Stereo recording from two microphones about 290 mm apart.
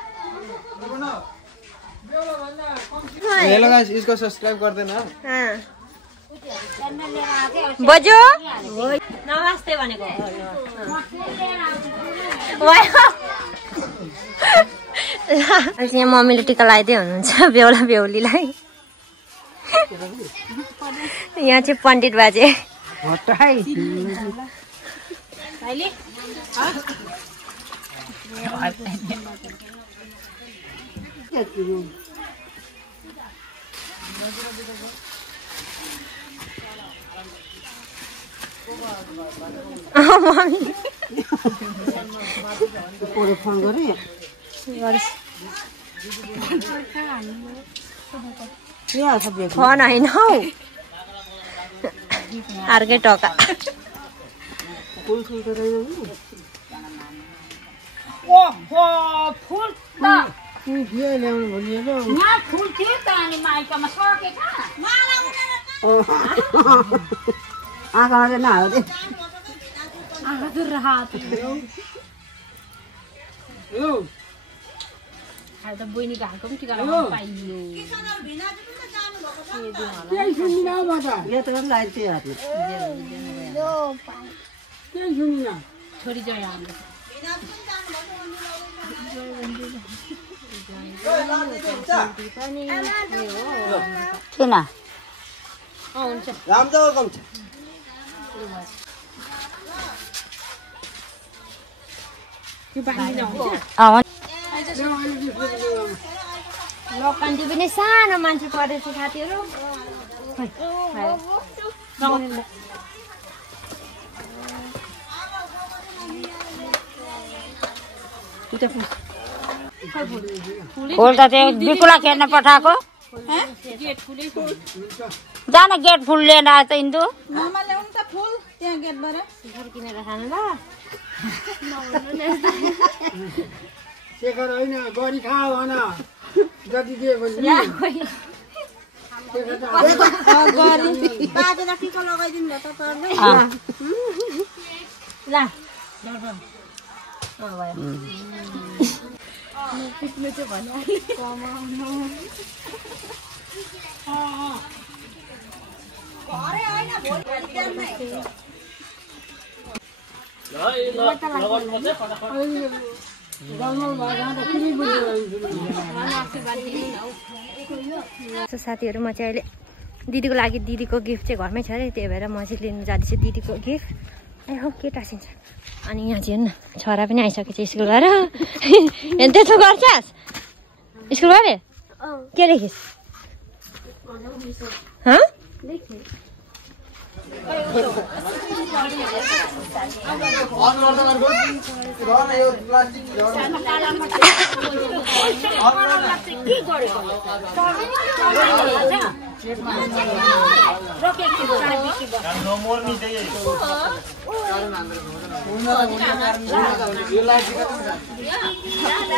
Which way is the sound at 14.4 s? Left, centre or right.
Centre.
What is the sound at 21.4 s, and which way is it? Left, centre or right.
A woman's voice, centre.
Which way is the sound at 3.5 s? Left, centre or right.
Left.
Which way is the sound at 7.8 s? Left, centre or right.
Centre.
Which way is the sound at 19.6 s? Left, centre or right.
Centre.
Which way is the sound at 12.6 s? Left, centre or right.
Centre.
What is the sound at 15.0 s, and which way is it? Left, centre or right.
A woman's voice, centre.